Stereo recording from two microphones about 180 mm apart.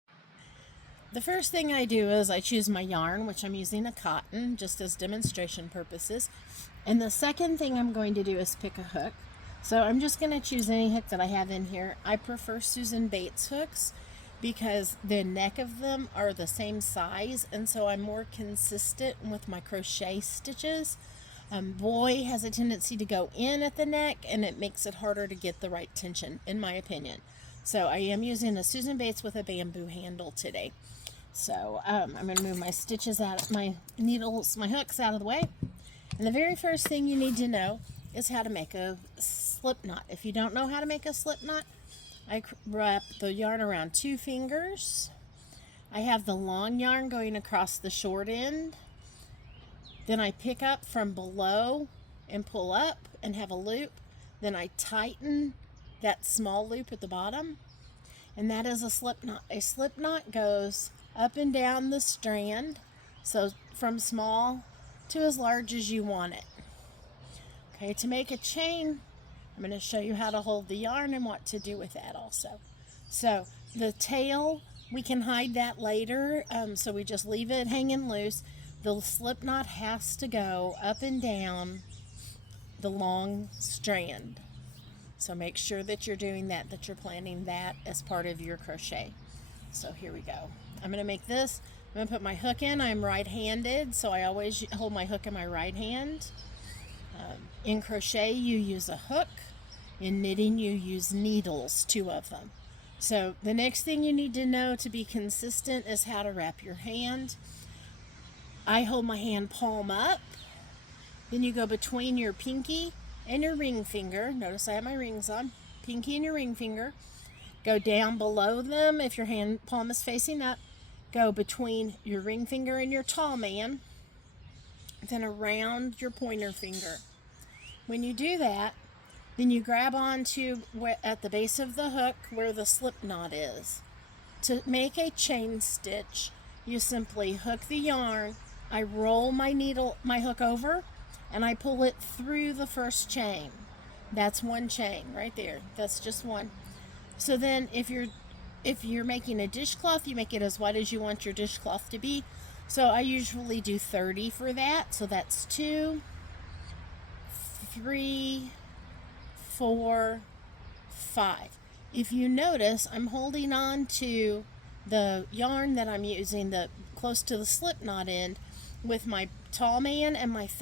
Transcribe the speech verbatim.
The first thing I do is I choose my yarn, which I'm using a cotton, just as demonstration purposes. And the second thing I'm going to do is pick a hook. So I'm just going to choose any hook that I have in here. I prefer Susan Bates hooks because the neck of them are the same size, and so I'm more consistent with my crochet stitches. Um, boy has a tendency to go in at the neck, and it makes it harder to get the right tension, in my opinion. So I am using a Susan Bates with a bamboo handle today. So um, I'm going to move my stitches out, my needles, my hooks out of the way. And the very first thing you need to know is how to make a slip knot. If you don't know how to make a slip knot, I wrap the yarn around two fingers. I have the long yarn going across the short end. Then I pick up from below and pull up and have a loop. Then I tighten that small loop at the bottom. And that is a slip knot. A slip knot goes up and down the strand, so from small to as large as you want it. Okay, to make a chain, I'm going to show you how to hold the yarn and what to do with that also. So the tail, we can hide that later, um, so we just leave it hanging loose. The slip knot has to go up and down the long strand. So make sure that you're doing that, that you're planning that as part of your crochet. So here we go. I'm going to make this. I'm going to put my hook in. I'm right-handed, so I always hold my hook in my right hand. Um, in crochet, you use a hook. In knitting, you use needles, two of them. So the next thing you need to know to be consistent is how to wrap your hand. I hold my hand palm up. Then you go between your pinky and your ring finger. Notice I have my rings on. Pinky and your ring finger. Go down below them if your hand palm is facing up. Go between your ring finger and your tall man. Then around your pointer finger. When you do that, then you grab onto at the base of the hook where the slip knot is. To make a chain stitch, you simply hook the yarn. I roll my needle, my hook over, and I pull it through the first chain. That's one chain right there. That's just one. So then if you're if you're making a dishcloth, you make it as wide as you want your dishcloth to be. So I usually do thirty for that. So that's two, three, four, five. If you notice, I'm holding on to the yarn that I'm using, the close to the slip knot end, with my tall man and my thumb.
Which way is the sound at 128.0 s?
45° left (ahead or behind).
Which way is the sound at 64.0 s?
45° left (ahead or behind).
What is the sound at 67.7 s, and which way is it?
Speech, 45° left (ahead or behind).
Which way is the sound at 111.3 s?
40° left (ahead or behind).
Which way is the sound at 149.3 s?
45° left (ahead or behind).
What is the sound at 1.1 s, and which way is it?
Speech, 40° left (ahead or behind).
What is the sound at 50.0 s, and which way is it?
A woman's voice, 40° left (ahead or behind).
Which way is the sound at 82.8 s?
45° left (ahead or behind).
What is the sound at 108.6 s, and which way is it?
Speech, 40° left (ahead or behind).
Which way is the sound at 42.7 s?
40° left (ahead or behind).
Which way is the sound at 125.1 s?
45° left (ahead or behind).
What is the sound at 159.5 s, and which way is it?
A woman's voice, 40° left (ahead or behind).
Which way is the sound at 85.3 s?
45° left (ahead or behind).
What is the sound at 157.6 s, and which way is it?
A woman's voice, 40° left (ahead or behind).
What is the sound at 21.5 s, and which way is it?
A woman's voice, 40° left (ahead or behind).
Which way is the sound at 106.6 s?
40° left (ahead or behind).